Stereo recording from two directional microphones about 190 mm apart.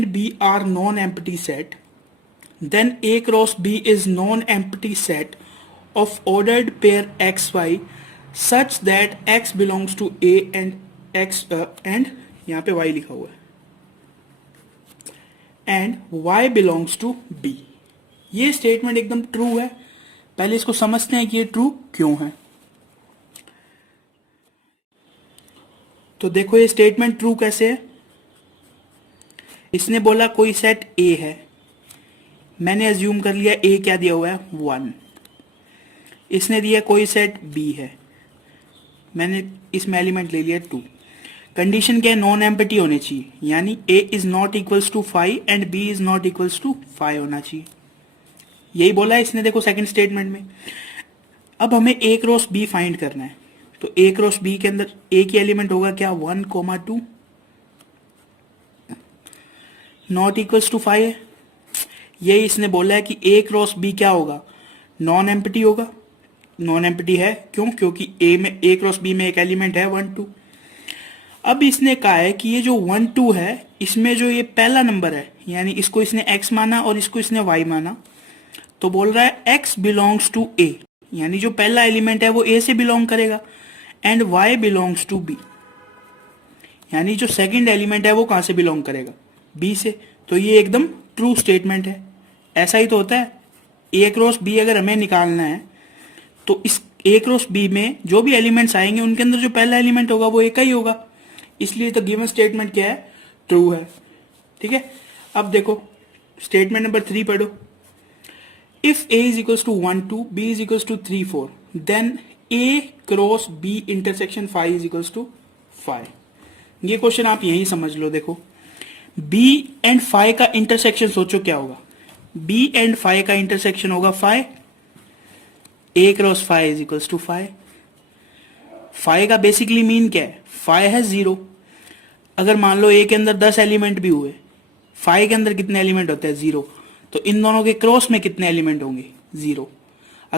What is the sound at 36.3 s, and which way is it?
Speech, 40° left (ahead or behind).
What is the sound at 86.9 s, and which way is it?
Speech, 40° left (ahead or behind).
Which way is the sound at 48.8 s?
35° left (ahead or behind).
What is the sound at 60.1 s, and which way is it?
Speech, 40° left (ahead or behind).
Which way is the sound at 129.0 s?
40° left (ahead or behind).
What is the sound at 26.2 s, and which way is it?
Speech, 35° left (ahead or behind).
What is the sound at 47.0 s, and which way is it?
Speech, 35° left (ahead or behind).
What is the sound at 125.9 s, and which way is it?
Speech, 40° left (ahead or behind).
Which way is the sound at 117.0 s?
30° left (ahead or behind).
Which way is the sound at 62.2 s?
40° left (ahead or behind).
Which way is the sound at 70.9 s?
35° left (ahead or behind).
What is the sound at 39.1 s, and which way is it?
Speech, 45° left (ahead or behind).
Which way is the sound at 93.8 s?
40° left (ahead or behind).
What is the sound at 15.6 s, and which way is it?
Speech, 30° left (ahead or behind).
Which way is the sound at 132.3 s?
40° left (ahead or behind).